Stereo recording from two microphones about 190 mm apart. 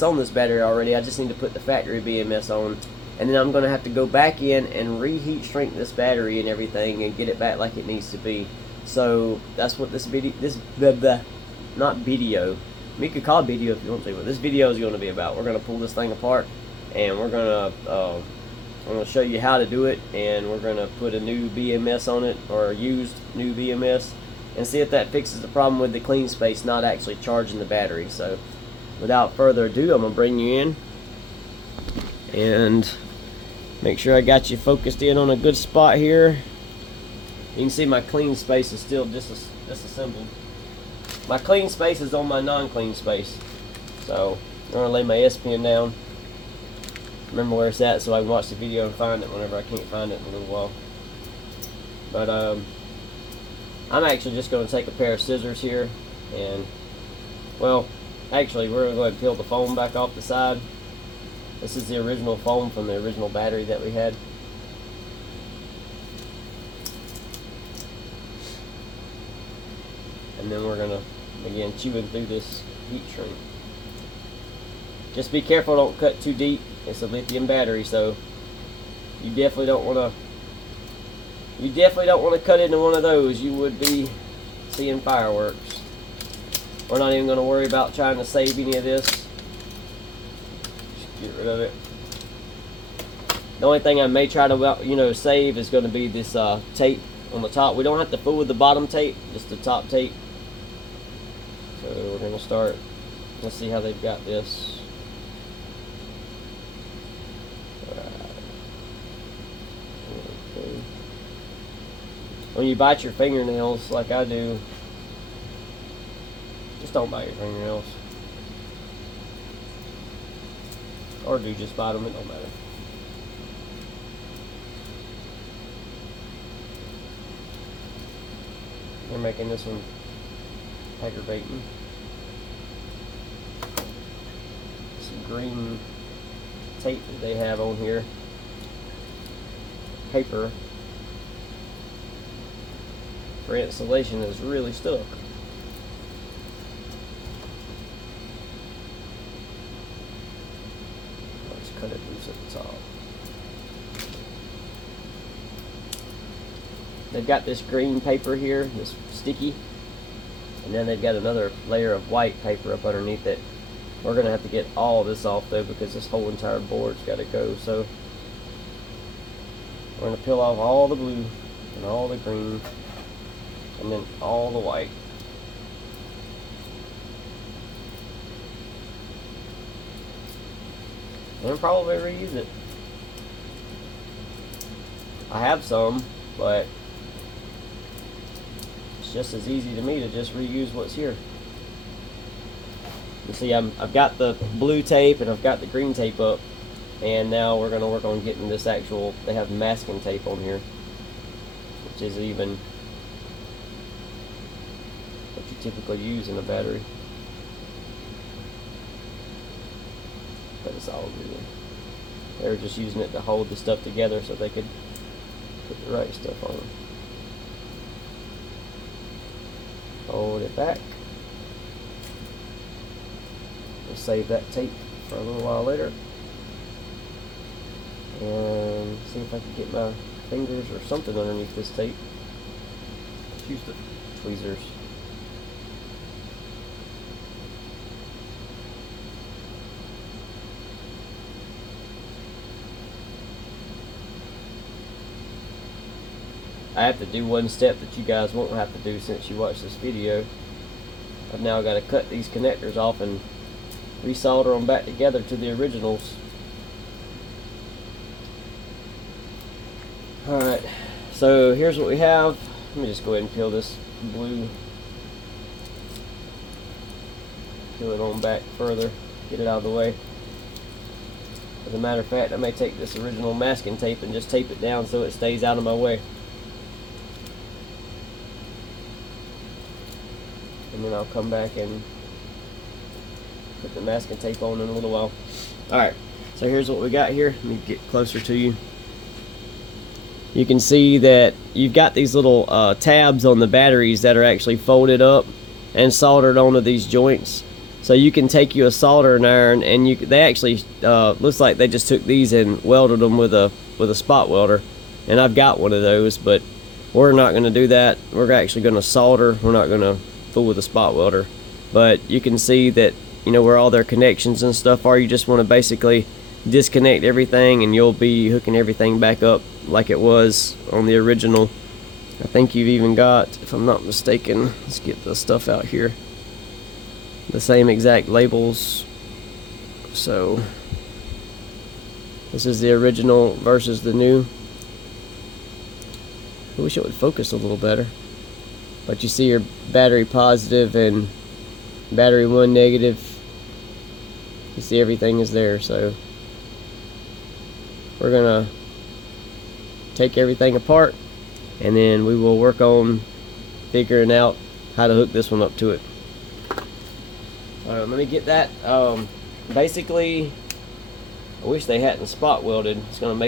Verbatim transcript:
on this battery already. I just need to put the factory B M S on, and then I'm going to have to go back in and reheat shrink this battery and everything and get it back like it needs to be. So that's what this video, this blah, blah, not video, you could call it video if you want to, but this video is going to be about. We're going to pull this thing apart, and we're going to uh, I'm going to show you how to do it, and we're going to put a new B M S on it, or a used new B M S, and see if that fixes the problem with the clean space not actually charging the battery. So without further ado, I'm going to bring you in and make sure I got you focused in on a good spot here. You can see my clean space is still dis disassembled. My clean space is on my non-clean space. So I'm going to lay my S Pen down. Remember where it's at so I can watch the video and find it whenever I can't find it in a little while. But um, I'm actually just going to take a pair of scissors here and, well, actually we're going to go ahead and peel the foam back off the side. This is the original foam from the original battery that we had. And then we're going to begin chewing through this heat shrink. Just be careful, don't cut too deep. It's a lithium battery, so you definitely don't want to you definitely don't want to cut into one of those. You would be seeing fireworks. We're not even going to worry about trying to save any of this. Just get rid of it. The only thing I may try to, you know, save is going to be this uh, tape on the top. We don't have to fool with the bottom tape, just the top tape. So we're going to start. Let's see how they've got this. When you bite your fingernails like I do, just don't bite your fingernails. Or do just bite them, it don't matter. They're making this one aggravating. Some green tape that they have on here. Paper. For insulation is really stuck. Let's cut it loose at the top. They've got this green paper here, this sticky, and then they've got another layer of white paper up underneath it. We're going to have to get all this off though, because this whole entire board's got to go. So we're going to peel off all the blue and all the green and then all the white. And probably reuse it. I have some, but it's just as easy to me to just reuse what's here. You see, I'm, I've got the blue tape and I've got the green tape up, and now we're going to work on getting this actual, they have masking tape on here. which is even what you typically use in a battery. But it's all good. They were just using it to hold the stuff together so they could put the right stuff on. Hold it back. We'll save that tape for a little while later. And see if I can get my fingers or something underneath this tape. Let's use the tweezers. I have to do one step that you guys won't have to do since you watch this video. I've now got to cut these connectors off and resolder them back together to the originals. Alright, so here's what we have. Let me just go ahead and peel this blue. Peel it on back further. Get it out of the way. As a matter of fact, I may take this original masking tape and just tape it down so it stays out of my way. And then I'll come back and put the masking tape on in a little while. Alright, so here's what we got here. Let me get closer to you. You can see that you've got these little uh, tabs on the batteries that are actually folded up and soldered onto these joints. So you can take you a soldering iron and you they actually uh, looks like they just took these and welded them with a with a spot welder. And I've got one of those, but we're not going to do that. We're actually going to solder. We're not going to fool with a spot welder. But you can see that, you know, where all their connections and stuff are. You just want to basically disconnect everything and you'll be hooking everything back up like it was on the original. I think you've even got, if I'm not mistaken, let's get the stuff out here, the same exact labels. So this is the original versus the new. I wish it would focus a little better. But you see your battery positive and battery one negative. You see everything is there. So we're gonna take everything apart and then we will work on figuring out how to hook this one up to it. Alright, let me get that. Um, basically, I wish they hadn't spot welded. It's gonna make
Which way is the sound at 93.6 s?
25° left (ahead or behind).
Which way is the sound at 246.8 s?
25° left (ahead or behind).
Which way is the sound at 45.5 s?
25° left (ahead or behind).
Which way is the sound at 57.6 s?
25° left (ahead or behind).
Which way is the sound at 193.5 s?
35° left (ahead or behind).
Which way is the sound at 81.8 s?
25° left (ahead or behind).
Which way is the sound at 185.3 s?
20° left (ahead or behind).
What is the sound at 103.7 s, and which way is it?
Speech, 30° left (ahead or behind).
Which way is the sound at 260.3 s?
20° left (ahead or behind).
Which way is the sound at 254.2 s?
25° left (ahead or behind).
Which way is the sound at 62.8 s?
25° left (ahead or behind).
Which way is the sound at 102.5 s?
25° left (ahead or behind).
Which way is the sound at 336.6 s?
35° left (ahead or behind).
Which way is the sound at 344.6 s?
30° left (ahead or behind).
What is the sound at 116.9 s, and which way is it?
Speech, 25° left (ahead or behind).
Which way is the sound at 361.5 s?
30° left (ahead or behind).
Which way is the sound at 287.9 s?
80° left.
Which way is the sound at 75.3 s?
25° left (ahead or behind).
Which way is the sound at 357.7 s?
90° left.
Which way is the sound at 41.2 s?
25° left (ahead or behind).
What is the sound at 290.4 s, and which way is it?
Speech, 30° left (ahead or behind).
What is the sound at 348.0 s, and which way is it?
Speech, 30° left (ahead or behind).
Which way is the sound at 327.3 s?
50° left (ahead or behind).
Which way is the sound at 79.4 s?
25° left (ahead or behind).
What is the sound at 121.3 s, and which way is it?
Speech, 25° left (ahead or behind).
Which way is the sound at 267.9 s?
25° left (ahead or behind).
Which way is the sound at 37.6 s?
75° left (ahead or behind).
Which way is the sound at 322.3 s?
40° left (ahead or behind).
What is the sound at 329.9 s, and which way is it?
Speech, 50° left (ahead or behind).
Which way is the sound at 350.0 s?
35° left (ahead or behind).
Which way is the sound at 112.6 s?
25° left (ahead or behind).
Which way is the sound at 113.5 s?
25° left (ahead or behind).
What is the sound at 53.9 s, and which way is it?
Speech, 25° left (ahead or behind).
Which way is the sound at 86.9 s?
25° left (ahead or behind).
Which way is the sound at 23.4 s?
15° left (ahead or behind).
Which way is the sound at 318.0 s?
45° left (ahead or behind).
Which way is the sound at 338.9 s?
35° left (ahead or behind).